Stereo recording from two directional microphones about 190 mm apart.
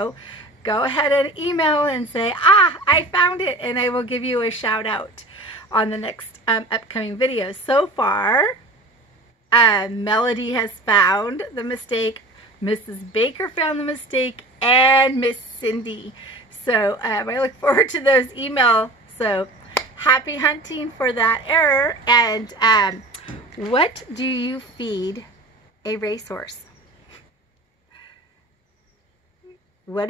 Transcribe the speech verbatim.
go ahead and email and say, ah, I found it, and I will give you a shout out on the next um, upcoming video. So far, uh, Melody has found the mistake, Missus Baker found the mistake, and Miss Cindy. So um, I look forward to those emails. So happy hunting for that error. And um, what do you feed a racehorse? What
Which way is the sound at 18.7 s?
25° left (ahead or behind).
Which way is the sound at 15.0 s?
25° left (ahead or behind).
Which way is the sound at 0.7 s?
25° left (ahead or behind).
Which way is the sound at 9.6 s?
25° left (ahead or behind).